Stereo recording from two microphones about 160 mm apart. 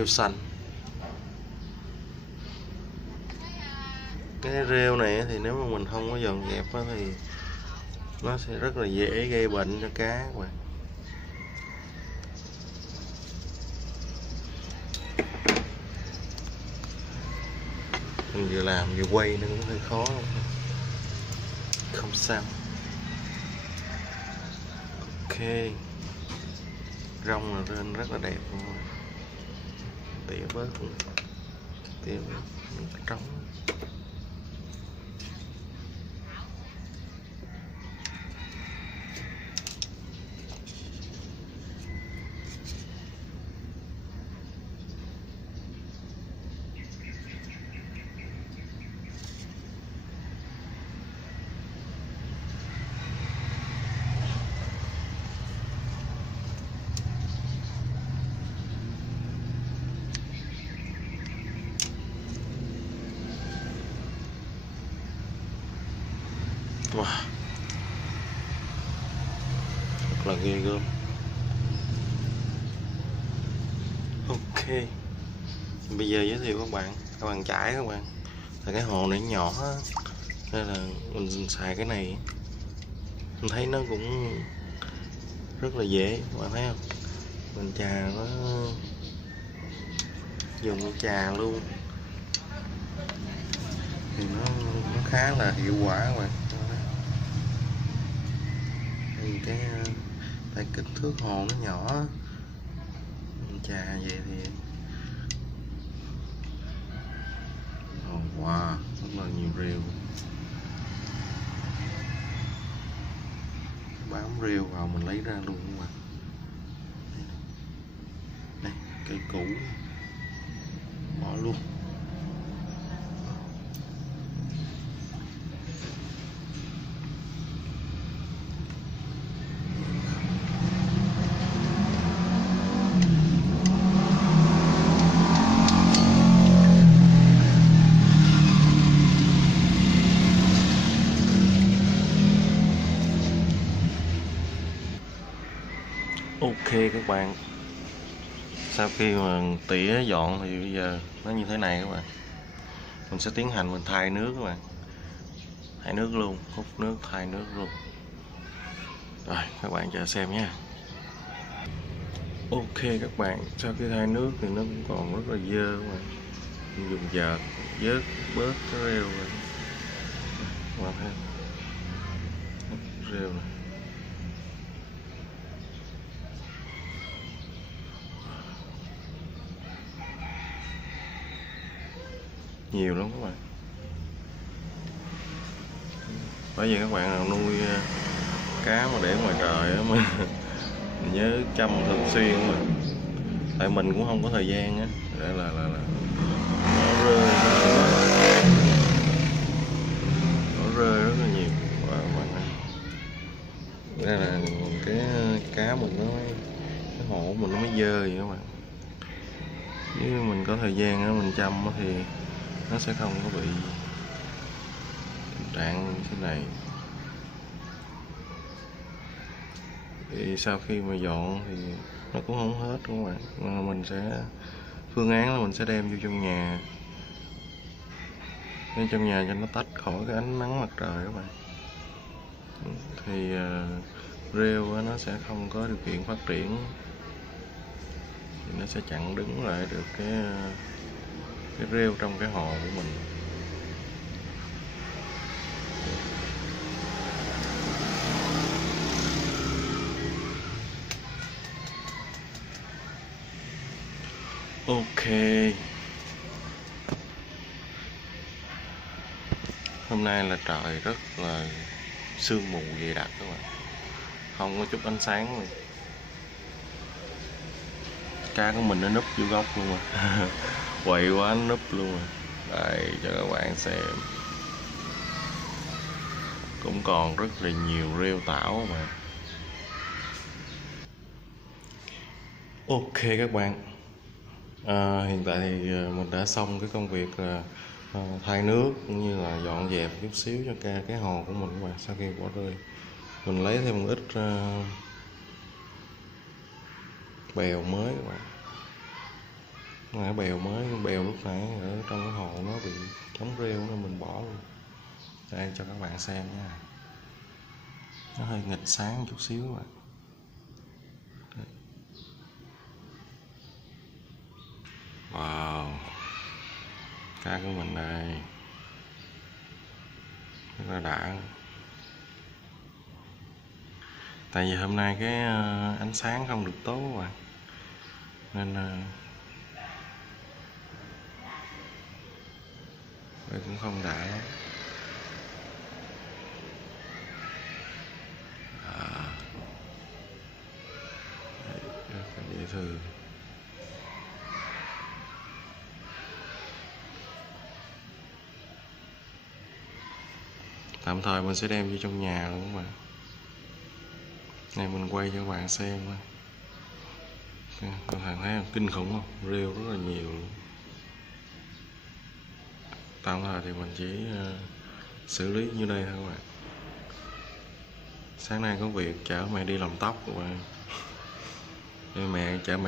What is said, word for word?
Xanh. Cái rêu này thì nếu mà mình không có dọn dẹp thì nó sẽ rất là dễ gây bệnh cho cá các bạn. Mình vừa làm vừa quay nó cũng hơi khó, không sao. Ok, rong là lên rất là đẹp luôn. Tỉa bớt, tỉa bớt cái trống. Wow, rất là ghê gớm. Ok, bây giờ giới thiệu các bạn các bạn chải các bạn. Là cái hồ này nhỏ nên là mình xài cái này mình thấy nó cũng rất là dễ, các bạn thấy không? Mình chà nó dùng chà luôn thì nó, nó khá là hiệu quả các bạn. Thì cái tại kích thước hồ nó nhỏ, mình chà vậy thì oh, wow, rất là nhiều rêu, bám rêu vào mình lấy ra luôn mà. Đây, cây cũ bỏ luôn. Ok các bạn, sau khi mà tỉa dọn thì bây giờ nó như thế này các bạn. Mình sẽ tiến hành mình thay nước các bạn, thay nước luôn, hút nước thay nước luôn. Rồi các bạn chờ xem nhé. Ok các bạn, sau khi thay nước thì nó cũng còn rất là dơ các bạn. Mình dùng vợt vớt bớt cái rêu rồi. Các bạn thấy rêu này. Nhiều lắm các bạn. Bởi vì các bạn nào nuôi cá mà để ngoài trời á mà nhớ chăm thường xuyên mà. Tại mình cũng không có thời gian á, để là là là nó rơi nó rơi rất là nhiều. Đây là cái cá mình nó cái hổ mình nó mới dơ vậy các bạn. Nếu mình có thời gian đó, mình chăm thì nó sẽ không có bị tình trạng như thế này. Thì sau khi mà dọn thì nó cũng không hết các bạn, mà mình sẽ phương án là mình sẽ đem vô trong nhà, nên trong nhà cho nó tách khỏi cái ánh nắng mặt trời các bạn. Thì uh, rêu nó sẽ không có điều kiện phát triển, thì nó sẽ chặn đứng lại được cái cái rêu trong cái hồ của mình. Ok, hôm nay là trời rất là sương mù dày đặc các bạn, không có chút ánh sáng luôn. Cá của mình nó núp vô góc luôn mà quậy quá nó núp luôn mà. Đây cho các bạn xem, cũng còn rất là nhiều rêu tảo mà. Ok các bạn, à, hiện tại thì mình đã xong cái công việc là à, thay nước cũng như là dọn dẹp chút xíu cho cái, cái hồ của mình các bạn. Sau khi bỏ rơi mình lấy thêm một ít uh, bèo mới các bạn. Cái bèo mới, bèo lúc nãy ở trong cái hồ nó bị thấm rêu nên mình bỏ luôn. Đây cho các bạn xem nha, nó hơi nghịch sáng chút xíu các bạn. Wow, cá của mình đây rất là đã. Tại vì hôm nay cái ánh sáng không được tốt các bạn, nên đây cũng không đã. À, rất là dễ thương. Tạm thời mình sẽ đem vô trong nhà luôn các bạn. Này mình quay cho các bạn xem. Các bạn thấy không? Kinh khủng không? Rêu rất là nhiều luôn. Tạm thời thì mình chỉ uh, xử lý như đây thôi các bạn. Sáng nay có việc chở mẹ đi làm tóc các bạn. Mẹ chở mẹ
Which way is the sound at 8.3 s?
10° right (ahead or behind).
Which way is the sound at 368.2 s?
Centre (ahead or behind).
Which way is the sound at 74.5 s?
15° right (ahead or behind).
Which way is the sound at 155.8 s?
5° left (ahead or behind).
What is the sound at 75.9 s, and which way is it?
Speech, 5° right (ahead or behind).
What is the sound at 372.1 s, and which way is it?
A man's voice, centre (ahead or behind).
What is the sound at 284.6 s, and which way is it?
Speech, 20° left (ahead or behind).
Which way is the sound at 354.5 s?
Centre (ahead or behind).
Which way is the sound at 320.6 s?
5° right (ahead or behind).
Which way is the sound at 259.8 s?
15° left (ahead or behind).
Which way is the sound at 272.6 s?
10° left (ahead or behind).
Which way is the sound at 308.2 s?
15° left (ahead or behind).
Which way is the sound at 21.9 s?
10° right (ahead or behind).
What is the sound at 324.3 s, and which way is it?
Speech, 5° right (ahead or behind).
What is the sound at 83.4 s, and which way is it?
Speech, centre (ahead or behind).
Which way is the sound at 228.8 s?
10° left (ahead or behind).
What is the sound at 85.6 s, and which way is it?
Speech, 5° left (ahead or behind).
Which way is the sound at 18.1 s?
10° right (ahead or behind).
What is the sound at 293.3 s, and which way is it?
Speech, 15° left (ahead or behind).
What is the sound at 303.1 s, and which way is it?
Speech, 20° left (ahead or behind).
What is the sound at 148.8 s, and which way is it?
Speech, 10° left (ahead or behind).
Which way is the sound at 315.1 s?
5° right (ahead or behind).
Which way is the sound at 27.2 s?
10° right (ahead or behind).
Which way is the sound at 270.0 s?
10° left (ahead or behind).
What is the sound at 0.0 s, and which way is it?
Speech, 5° left (ahead or behind).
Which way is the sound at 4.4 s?
5° right (ahead or behind).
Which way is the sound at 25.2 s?
10° right (ahead or behind).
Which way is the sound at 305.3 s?
20° left (ahead or behind).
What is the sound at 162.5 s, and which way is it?
Speech, 5° left (ahead or behind).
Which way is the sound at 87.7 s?
15° left (ahead or behind).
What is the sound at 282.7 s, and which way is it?
Speech, 15° left (ahead or behind).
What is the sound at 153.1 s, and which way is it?
Speech, 5° left (ahead or behind).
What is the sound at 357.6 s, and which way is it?
A man's voice, 5° right (ahead or behind).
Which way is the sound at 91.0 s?
5° right (ahead or behind).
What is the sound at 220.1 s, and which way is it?
Speech, 10° left (ahead or behind).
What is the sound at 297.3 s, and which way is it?
A man's voice, 20° left (ahead or behind).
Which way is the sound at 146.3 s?
15° left (ahead or behind).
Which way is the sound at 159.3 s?
10° left (ahead or behind).